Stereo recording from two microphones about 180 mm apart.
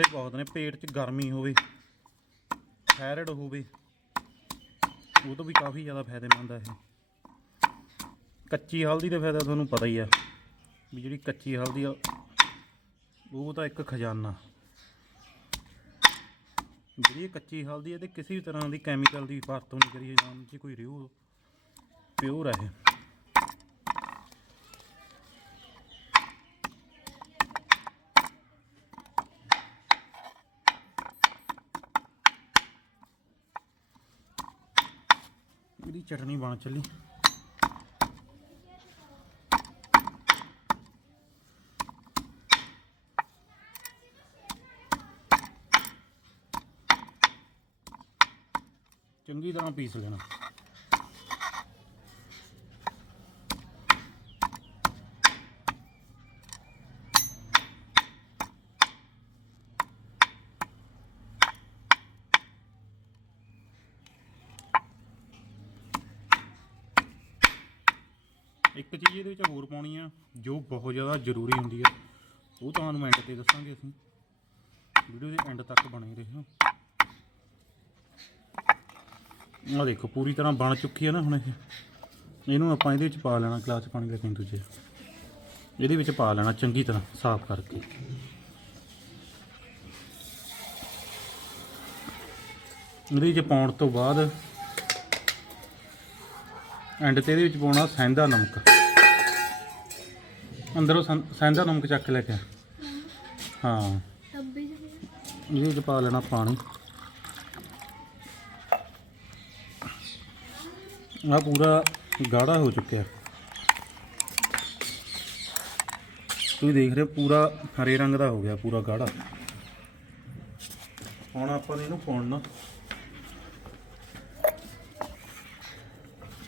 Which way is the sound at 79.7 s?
30° left (ahead or behind).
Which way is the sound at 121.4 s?
15° right (ahead or behind).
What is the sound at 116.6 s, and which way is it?
A man's voice, 10° right (ahead or behind).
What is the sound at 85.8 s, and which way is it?
Speech, 30° left (ahead or behind).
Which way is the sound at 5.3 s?
10° left (ahead or behind).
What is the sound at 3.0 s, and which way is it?
Speech, 5° left (ahead or behind).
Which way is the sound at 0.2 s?
5° left (ahead or behind).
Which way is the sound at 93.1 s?
15° left (ahead or behind).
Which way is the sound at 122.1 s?
40° right (ahead or behind).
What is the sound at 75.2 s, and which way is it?
Speech, 25° left (ahead or behind).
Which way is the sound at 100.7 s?
10° left (ahead or behind).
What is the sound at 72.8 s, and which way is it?
Speech, 30° left (ahead or behind).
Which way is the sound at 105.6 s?
25° left (ahead or behind).